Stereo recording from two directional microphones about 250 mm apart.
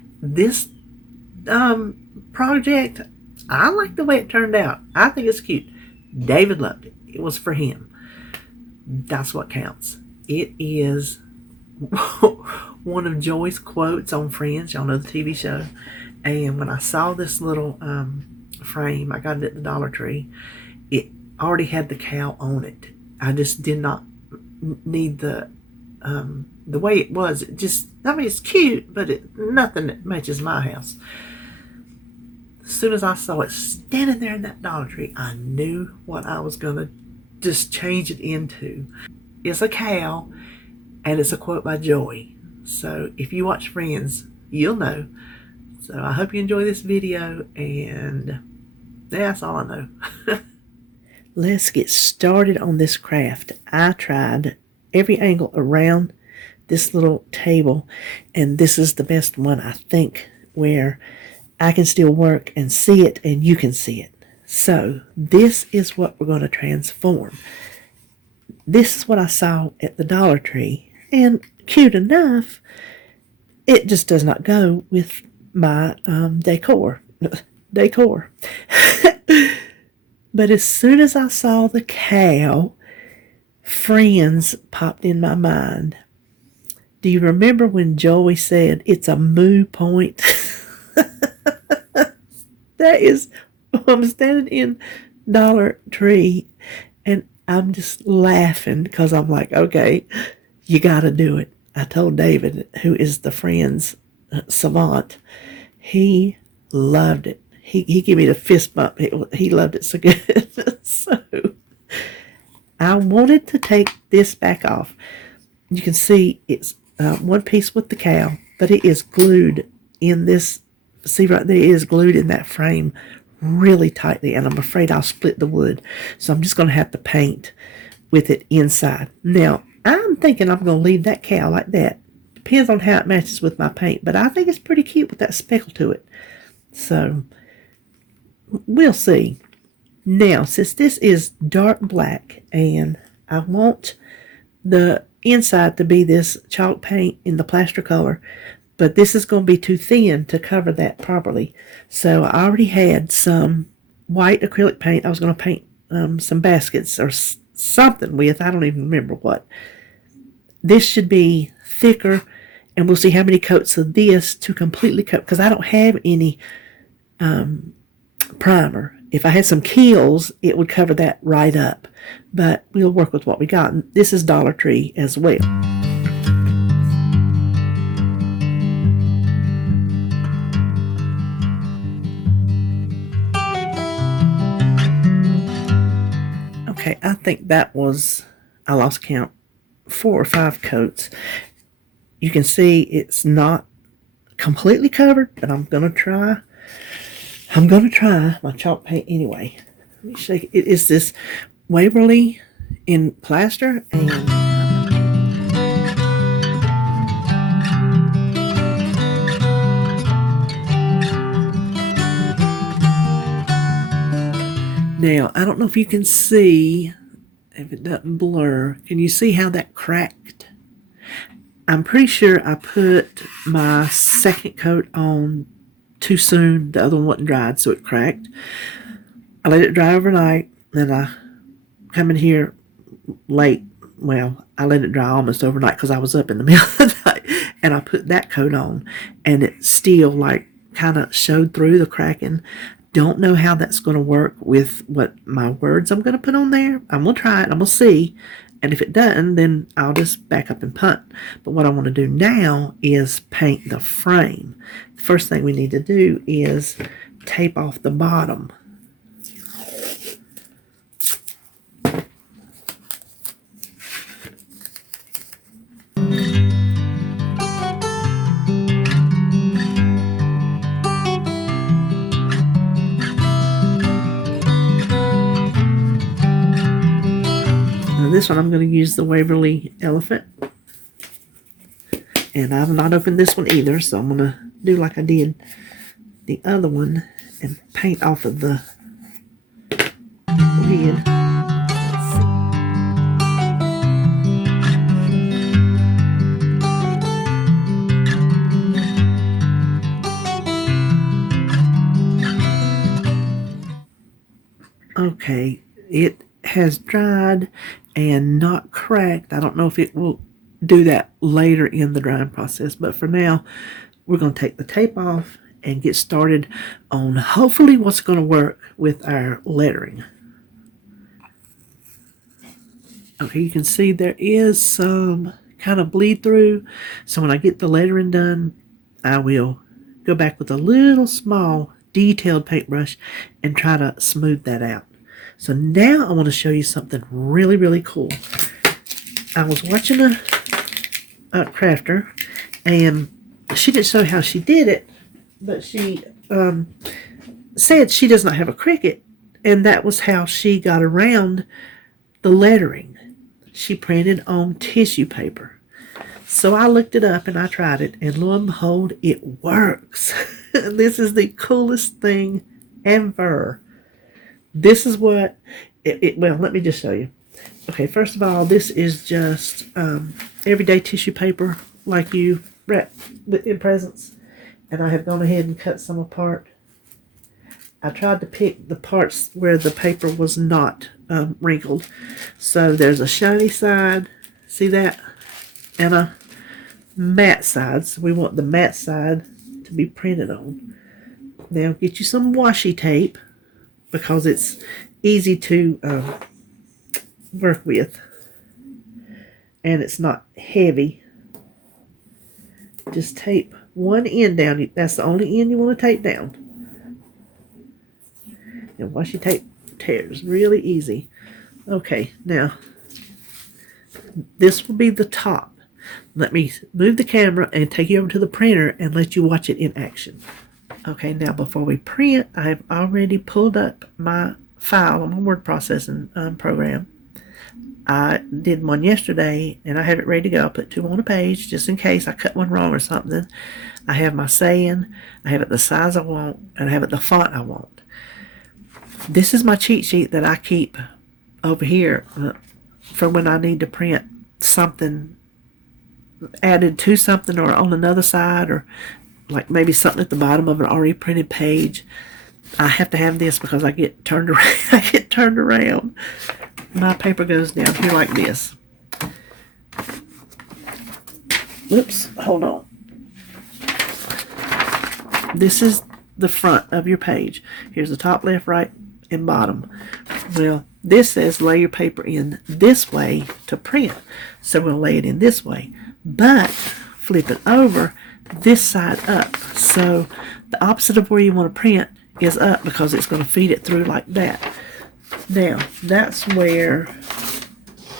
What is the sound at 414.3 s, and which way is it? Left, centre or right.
Speech, right.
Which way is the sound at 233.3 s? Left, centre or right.
Right.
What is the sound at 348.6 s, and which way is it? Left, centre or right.
Speech, right.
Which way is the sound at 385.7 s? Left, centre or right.
Right.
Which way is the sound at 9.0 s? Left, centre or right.
Centre.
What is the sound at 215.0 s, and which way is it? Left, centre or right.
Speech, right.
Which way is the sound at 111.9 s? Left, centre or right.
Right.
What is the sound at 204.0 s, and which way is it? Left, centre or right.
Music, centre.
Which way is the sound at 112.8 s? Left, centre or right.
Right.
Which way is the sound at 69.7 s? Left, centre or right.
Right.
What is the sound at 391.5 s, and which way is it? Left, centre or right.
Speech, right.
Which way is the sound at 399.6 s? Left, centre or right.
Right.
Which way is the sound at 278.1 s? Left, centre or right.
Right.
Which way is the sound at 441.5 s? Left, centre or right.
Right.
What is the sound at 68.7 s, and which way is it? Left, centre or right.
Speech, right.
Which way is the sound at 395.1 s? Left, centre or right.
Right.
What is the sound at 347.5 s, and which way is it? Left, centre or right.
Speech, right.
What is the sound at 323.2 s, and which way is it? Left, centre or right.
Speech, right.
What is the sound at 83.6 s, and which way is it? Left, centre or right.
A woman's voice, right.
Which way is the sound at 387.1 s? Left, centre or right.
Right.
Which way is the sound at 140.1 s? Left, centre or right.
Right.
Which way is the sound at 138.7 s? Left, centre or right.
Right.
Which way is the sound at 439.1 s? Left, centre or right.
Right.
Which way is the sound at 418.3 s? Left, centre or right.
Right.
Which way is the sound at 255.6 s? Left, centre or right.
Right.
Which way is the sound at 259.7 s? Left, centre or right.
Centre.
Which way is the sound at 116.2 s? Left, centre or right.
Right.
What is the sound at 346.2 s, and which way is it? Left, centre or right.
Speech, right.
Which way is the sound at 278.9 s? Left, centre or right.
Right.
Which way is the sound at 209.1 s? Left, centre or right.
Centre.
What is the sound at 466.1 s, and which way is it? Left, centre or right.
Speech, right.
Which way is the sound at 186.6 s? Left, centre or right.
Right.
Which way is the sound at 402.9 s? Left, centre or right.
Right.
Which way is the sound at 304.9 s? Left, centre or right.
Right.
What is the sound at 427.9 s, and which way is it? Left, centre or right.
Speech, right.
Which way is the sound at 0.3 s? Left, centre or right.
Centre.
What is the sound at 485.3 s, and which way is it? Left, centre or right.
Speech, right.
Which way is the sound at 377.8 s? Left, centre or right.
Right.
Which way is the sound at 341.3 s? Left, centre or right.
Right.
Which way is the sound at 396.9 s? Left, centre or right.
Right.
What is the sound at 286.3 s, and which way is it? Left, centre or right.
Speech, right.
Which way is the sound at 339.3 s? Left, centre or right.
Right.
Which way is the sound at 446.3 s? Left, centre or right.
Right.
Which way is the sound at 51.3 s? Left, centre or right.
Right.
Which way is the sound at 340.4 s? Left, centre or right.
Centre.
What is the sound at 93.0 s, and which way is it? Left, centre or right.
Speech, right.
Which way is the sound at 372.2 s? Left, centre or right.
Right.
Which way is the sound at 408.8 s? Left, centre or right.
Right.